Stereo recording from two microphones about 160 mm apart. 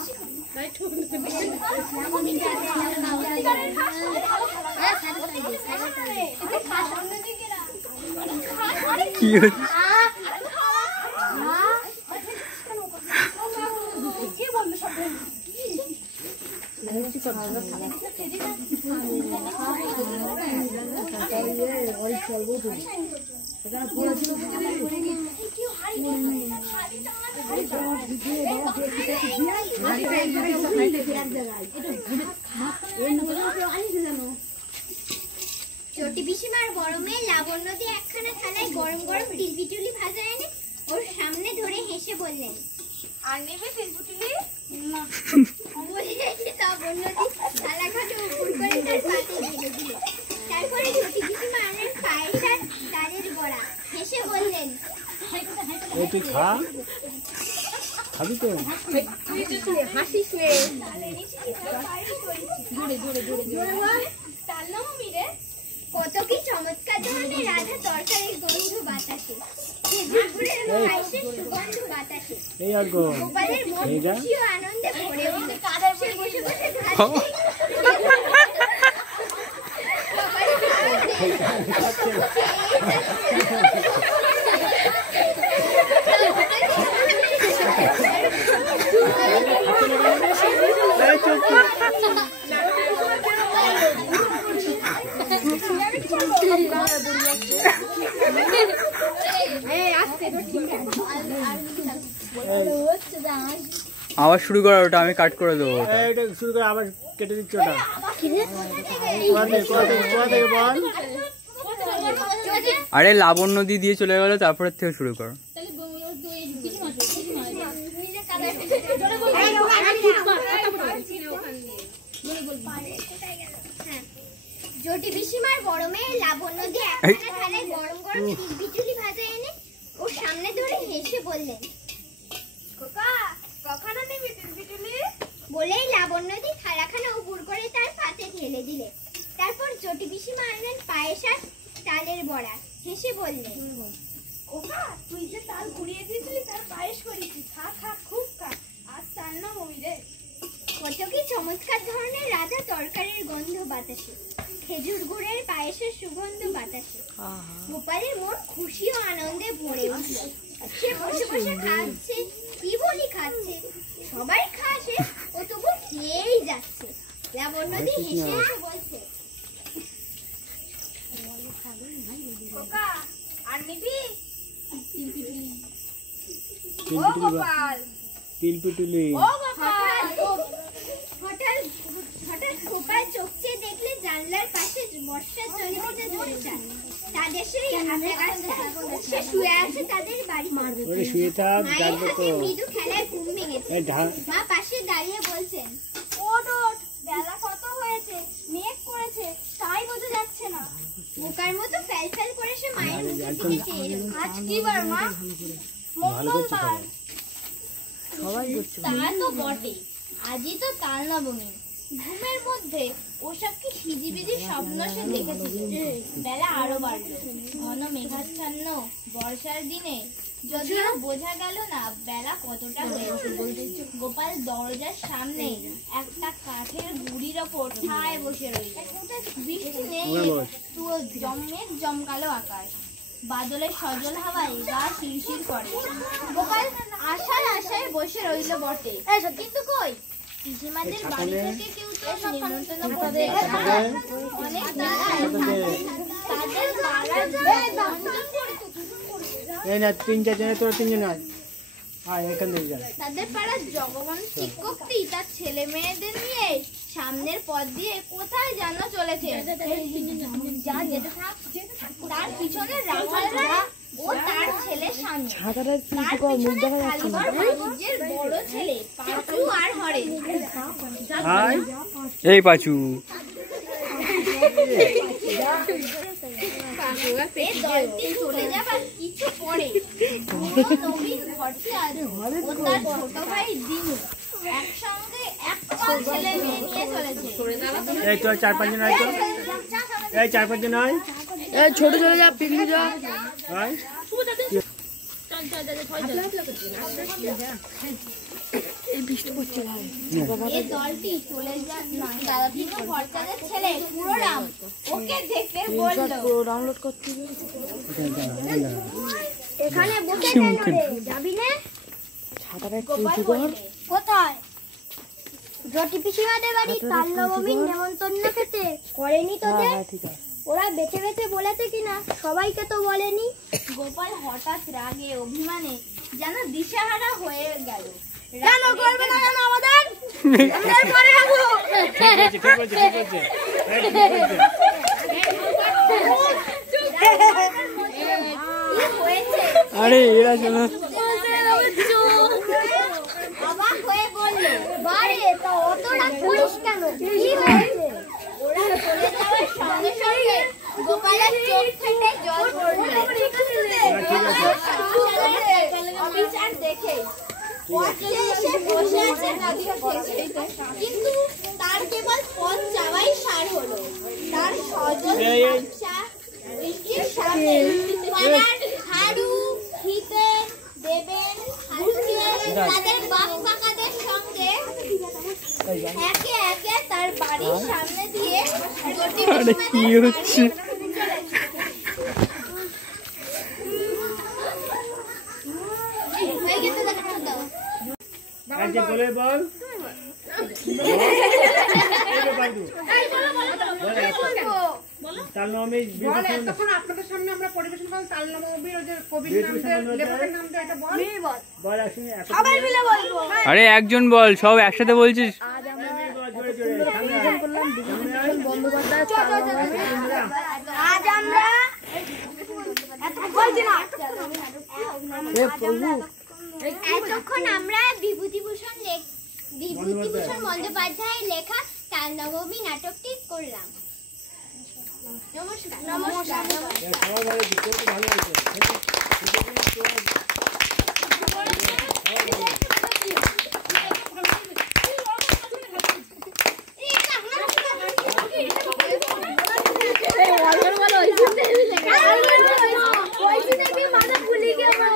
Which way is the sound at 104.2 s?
20° left (ahead or behind).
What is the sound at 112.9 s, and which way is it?
Speech, 20° left (ahead or behind).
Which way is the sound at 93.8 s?
5° left (ahead or behind).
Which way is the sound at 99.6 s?
60° right (ahead or behind).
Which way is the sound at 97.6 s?
15° left (ahead or behind).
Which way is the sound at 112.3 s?
35° left (ahead or behind).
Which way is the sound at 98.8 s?
15° left (ahead or behind).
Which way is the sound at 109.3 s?
25° right (ahead or behind).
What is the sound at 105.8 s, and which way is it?
Speech, 25° right (ahead or behind).